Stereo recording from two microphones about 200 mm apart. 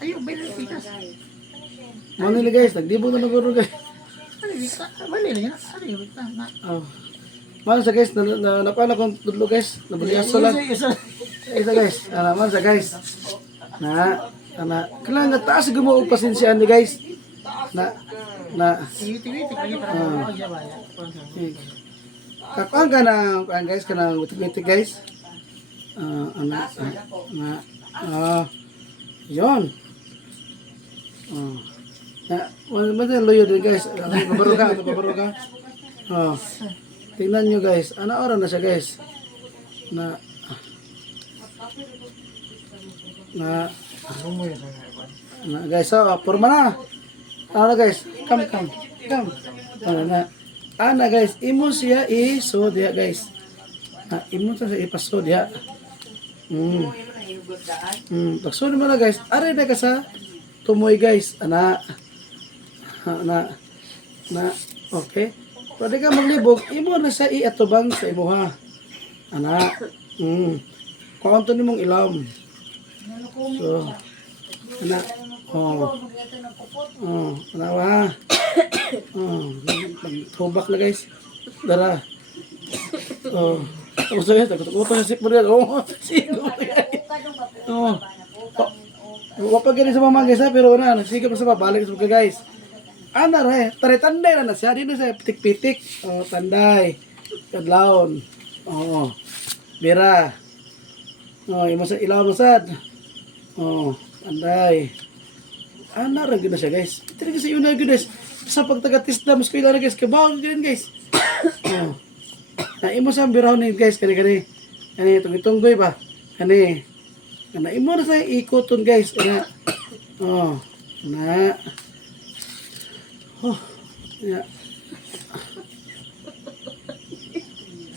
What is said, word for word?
Ayaw, bayan na pitas. Manila guys, nagdibo na naguro guys. Manila yan. Ano yung bita na? Oh. Man sa guys, napala kong tudlo guys. Nabaliaso lang. Ito guys, alaman sa guys. Na, na, kailangan na taas gumawa pasensyahan ni guys. Na, na. Kakuan ka na, kuan guys, ka na utik-utik guys. Ah, ano, na, ah, yun. Oh. Na, wala din loyo din guys. Pabaro ka, pabaro ka. Oh. Tingnan nyo guys. Ano oras na siya guys? Na Na Na guys, so forma na. Ano guys? Come, come. Come. Ano na? Ana guys, imo siya iso diha guys. Na imo ta sa ipaso diha. Mm. Mm, pagsud mo na guys. Are na ka sa tumoy guys. Ana. Na na okay. Pwede ka maglibog, imo na sa iatubang sa imo ha. Ana. Mm. Kaunto ni mong ilam. So. Ana. Oh. Oh, ana wa. Oh, tubak na guys. Dara. Oh. Ako sa guys, ako sa sip mo rin. Oh, sigo guys. Oh. Wapag ganun sa mamang guys ha, pero na, nagsigap sa babalik sa mga guys. Ana ra, tare tanday na na siya, di na siya pitik-pitik. Oh, tanday. Kadlawon. Oh. Bira. Oh, imo sa ilaw mo sad. Oh, tanday. Ana ra gyud na siya, guys. Tiri kasi yun na gyud guys. Sa pagtaga-test na mas kuila guys, kabaw gyud guys. Oh. Na imo sa biraw ni guys, kani kani. Kani tungtunggoy ba? Kani. Kana imo na sa ikoton guys, kana. Oh. Na. Oh, ya.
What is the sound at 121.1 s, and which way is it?
Speech, 40° left (ahead or behind).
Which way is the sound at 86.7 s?
30° left (ahead or behind).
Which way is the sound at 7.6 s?
25° left (ahead or behind).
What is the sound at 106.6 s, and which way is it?
Speech, 35° left (ahead or behind).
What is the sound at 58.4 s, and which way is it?
Speech, 25° left (ahead or behind).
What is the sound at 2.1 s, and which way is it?
Speech, 20° left (ahead or behind).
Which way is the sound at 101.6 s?
35° left (ahead or behind).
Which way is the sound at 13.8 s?
15° left (ahead or behind).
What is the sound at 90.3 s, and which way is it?
Speech, 30° left (ahead or behind).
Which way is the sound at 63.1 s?
30° left (ahead or behind).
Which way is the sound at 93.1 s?
45° left (ahead or behind).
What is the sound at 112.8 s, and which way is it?
Speech, 40° left (ahead or behind).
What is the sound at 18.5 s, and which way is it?
Speech, 20° left (ahead or behind).